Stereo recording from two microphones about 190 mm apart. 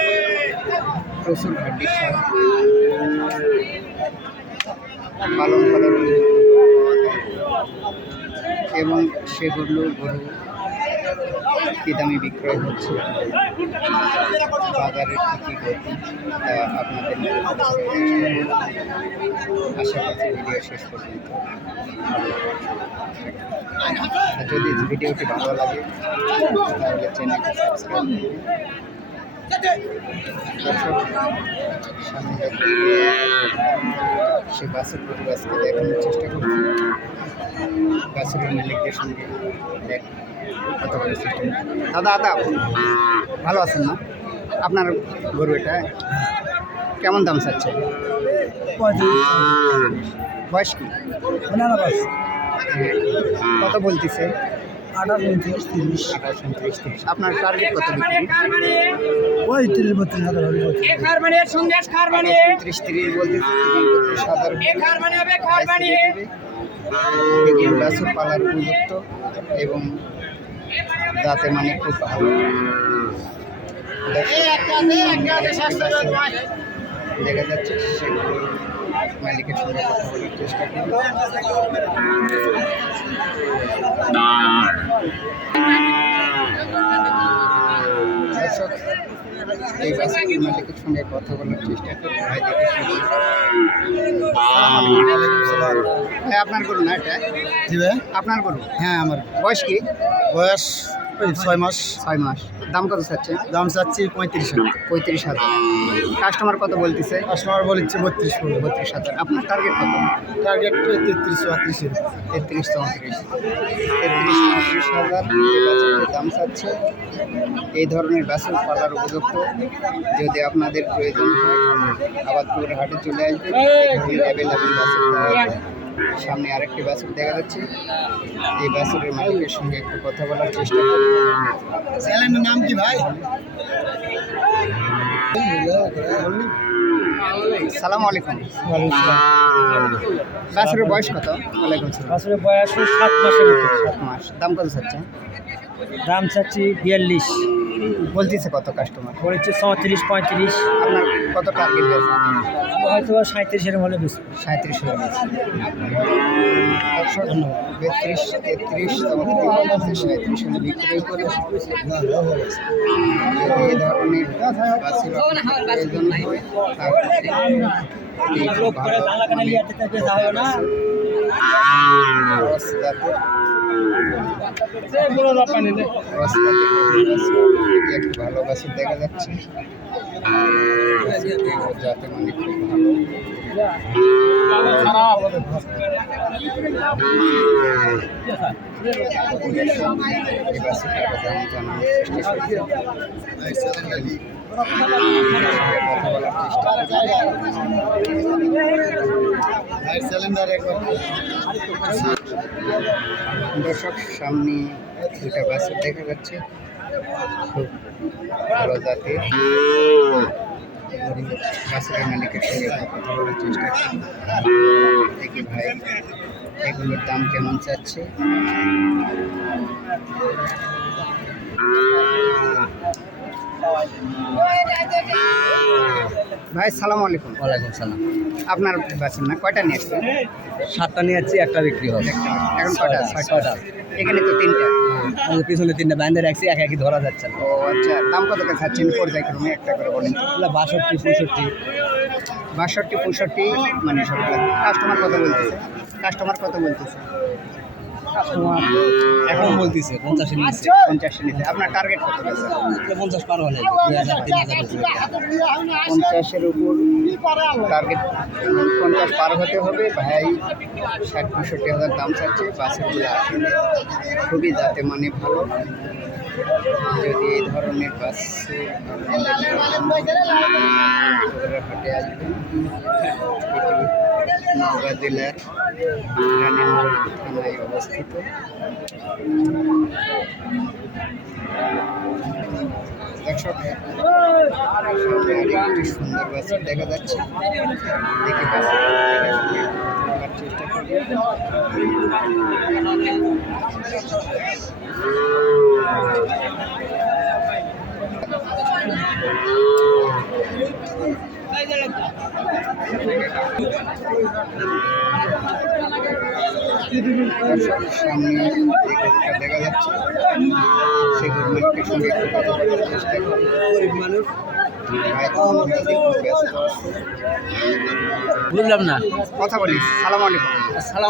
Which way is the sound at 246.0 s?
10° right (ahead or behind).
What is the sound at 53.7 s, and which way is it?
Speech, 10° right (ahead or behind).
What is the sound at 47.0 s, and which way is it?
Speech, 5° right (ahead or behind).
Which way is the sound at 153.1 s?
10° left (ahead or behind).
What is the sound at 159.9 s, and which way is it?
Speech, centre (ahead or behind).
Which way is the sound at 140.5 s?
5° right (ahead or behind).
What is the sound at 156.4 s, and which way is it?
Speech, 45° left (ahead or behind).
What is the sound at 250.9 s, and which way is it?
Speech, 10° right (ahead or behind).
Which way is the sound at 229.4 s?
Centre (ahead or behind).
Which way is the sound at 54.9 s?
5° left (ahead or behind).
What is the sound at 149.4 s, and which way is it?
Speech, 10° left (ahead or behind).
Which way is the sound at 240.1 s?
50° right (ahead or behind).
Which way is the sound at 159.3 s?
20° right (ahead or behind).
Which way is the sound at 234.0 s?
Centre (ahead or behind).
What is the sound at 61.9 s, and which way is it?
Speech, 55° right (ahead or behind).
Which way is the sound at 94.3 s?
40° right (ahead or behind).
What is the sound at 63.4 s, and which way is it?
Speech, 55° right (ahead or behind).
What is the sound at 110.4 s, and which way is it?
Speech, 5° left (ahead or behind).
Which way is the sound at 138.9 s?
30° left (ahead or behind).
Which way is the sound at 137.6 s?
5° right (ahead or behind).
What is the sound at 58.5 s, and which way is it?
A man's voice, 15° left (ahead or behind).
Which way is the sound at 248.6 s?
50° left (ahead or behind).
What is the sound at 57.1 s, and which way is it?
A man's voice, 20° right (ahead or behind).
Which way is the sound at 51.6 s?
10° left (ahead or behind).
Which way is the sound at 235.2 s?
15° right (ahead or behind).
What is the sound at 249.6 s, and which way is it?
Speech, 35° right (ahead or behind).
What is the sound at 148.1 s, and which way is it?
Speech, 5° right (ahead or behind).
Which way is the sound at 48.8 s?
15° left (ahead or behind).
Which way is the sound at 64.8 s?
40° left (ahead or behind).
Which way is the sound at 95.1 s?
Centre (ahead or behind).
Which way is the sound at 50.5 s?
10° right (ahead or behind).